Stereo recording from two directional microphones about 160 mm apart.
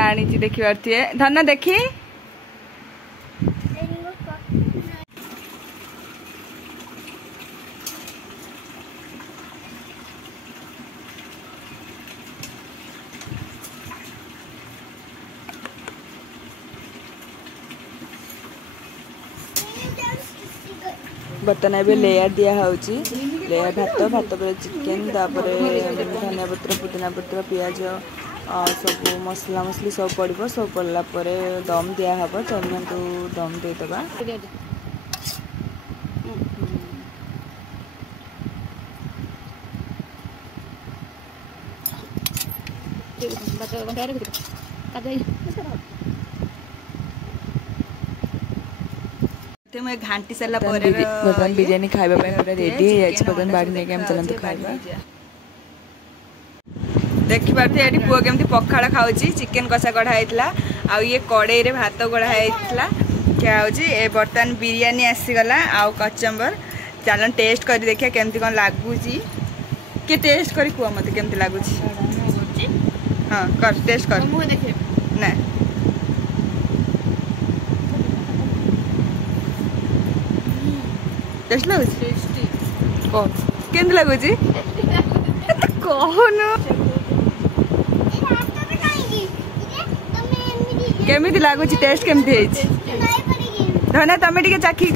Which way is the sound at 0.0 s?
5° right (ahead or behind).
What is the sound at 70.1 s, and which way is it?
Speech, 15° right (ahead or behind).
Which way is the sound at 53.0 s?
65° left (ahead or behind).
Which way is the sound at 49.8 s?
5° left (ahead or behind).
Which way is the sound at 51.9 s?
80° left.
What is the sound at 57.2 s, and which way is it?
Speech, centre (ahead or behind).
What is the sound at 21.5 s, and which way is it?
Speech, 45° left (ahead or behind).